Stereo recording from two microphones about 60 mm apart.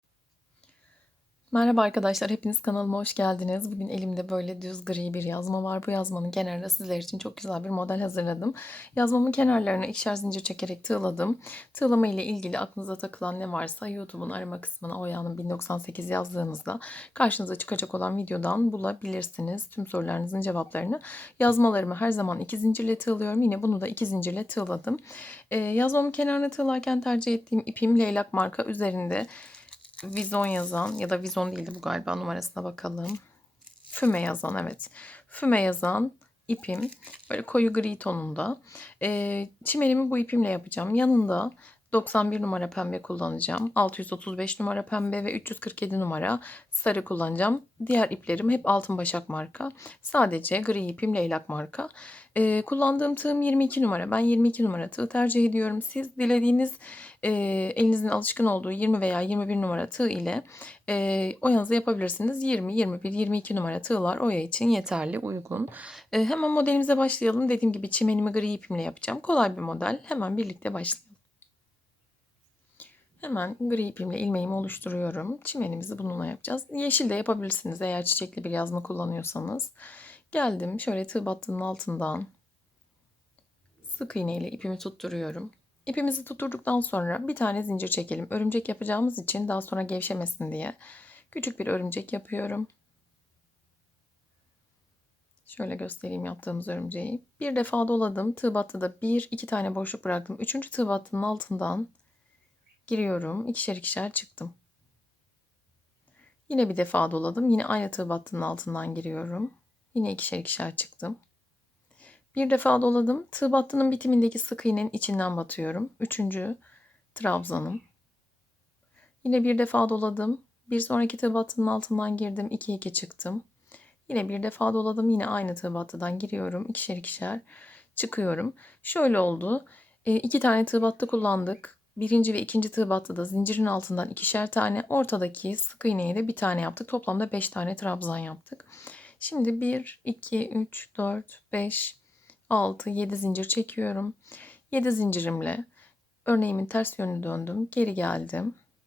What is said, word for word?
Merhaba arkadaşlar, hepiniz kanalıma hoş geldiniz. Bugün elimde böyle düz gri bir yazma var. Bu yazmanın kenarına sizler için çok güzel bir model hazırladım. Yazmamın kenarlarına ikişer zincir çekerek tığladım. Tığlama ile ilgili aklınıza takılan ne varsa YouTube'un arama kısmına Oya'nın bin doksan sekiz yazdığınızda karşınıza çıkacak olan videodan bulabilirsiniz. Tüm sorularınızın cevaplarını. Yazmalarımı her zaman iki zincirle tığlıyorum. Yine bunu da iki zincirle tığladım. Ee, yazmamın kenarına tığlarken tercih ettiğim ipim leylak marka, üzerinde Vizon yazan, ya da Vizon değildi bu galiba, numarasına bakalım. Füme yazan, evet. Füme yazan ipim. Böyle koyu gri tonunda. E, çimenimi bu ipimle yapacağım. Yanında doksan bir numara pembe kullanacağım. altı yüz otuz beş numara pembe ve üç yüz kırk yedi numara sarı kullanacağım. Diğer iplerim hep Altın Başak marka. Sadece gri ipim leylak marka. Ee, kullandığım tığım yirmi iki numara. Ben yirmi iki numara tığ tercih ediyorum. Siz dilediğiniz e, elinizin alışkın olduğu yirmi veya yirmi bir numara tığ ile e, oyanızı yapabilirsiniz. yirmi, yirmi bir, yirmi iki numara tığlar oya için yeterli, uygun. E, hemen modelimize başlayalım. Dediğim gibi çimenimi gri ipimle yapacağım. Kolay bir model. Hemen birlikte başlayalım. Hemen gri ipimle ilmeğimi oluşturuyorum. Çimenimizi bununla yapacağız. Yeşil de yapabilirsiniz eğer çiçekli bir yazma kullanıyorsanız. Geldim, şöyle tığ battının altından sık iğne ile ipimi tutturuyorum. İpimizi tutturduktan sonra bir tane zincir çekelim. Örümcek yapacağımız için daha sonra gevşemesin diye küçük bir örümcek yapıyorum. Şöyle göstereyim yaptığımız örümceği. Bir defa doladım. Tığ battıda bir, iki tane boşluk bıraktım. Üçüncü tığ battının altından giriyorum. İkişer ikişer çıktım. Yine bir defa doladım. Yine aynı tığ battının altından giriyorum. Yine ikişer ikişer çıktım. Bir defa doladım. Tığ battının bitimindeki sık iğnenin içinden batıyorum. Üçüncü trabzanım. Yine bir defa doladım. Bir sonraki tığ battının altından girdim. iki iki çıktım. Yine bir defa doladım. Yine aynı tığ battıdan giriyorum. İkişer ikişer çıkıyorum. Şöyle oldu. E, iki tane tığ battı kullandık. Birinci ve ikinci tığ battıda zincirin altından ikişer tane, ortadaki sık iğneyi de bir tane yaptık. Toplamda beş tane trabzan yaptık. Şimdi bir, iki, üç, dört, beş, altı, yedi zincir çekiyorum. yedi zincirimle örneğimin ters yönünü döndüm. Geri geldim.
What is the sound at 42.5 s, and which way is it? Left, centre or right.
Speech, centre.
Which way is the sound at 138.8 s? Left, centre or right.
Left.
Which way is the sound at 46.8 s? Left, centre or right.
Left.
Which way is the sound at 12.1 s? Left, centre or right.
Centre.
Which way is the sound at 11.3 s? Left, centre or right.
Left.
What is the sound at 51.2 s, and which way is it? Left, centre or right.
Speech, centre.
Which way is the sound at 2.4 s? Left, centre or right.
Left.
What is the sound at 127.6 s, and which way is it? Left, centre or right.
Speech, left.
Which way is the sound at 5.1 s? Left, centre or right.
Left.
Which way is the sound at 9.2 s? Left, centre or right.
Left.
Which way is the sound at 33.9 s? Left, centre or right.
Left.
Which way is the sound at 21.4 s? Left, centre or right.
Left.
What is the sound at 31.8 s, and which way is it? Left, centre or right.
Speech, centre.